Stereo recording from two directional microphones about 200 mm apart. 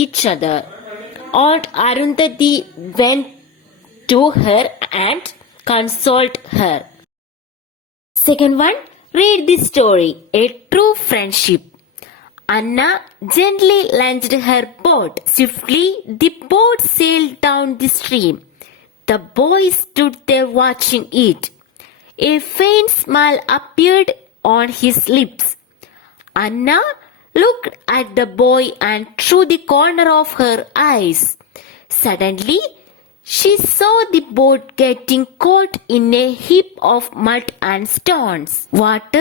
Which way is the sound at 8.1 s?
20° left (ahead or behind).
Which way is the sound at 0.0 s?
30° left (ahead or behind).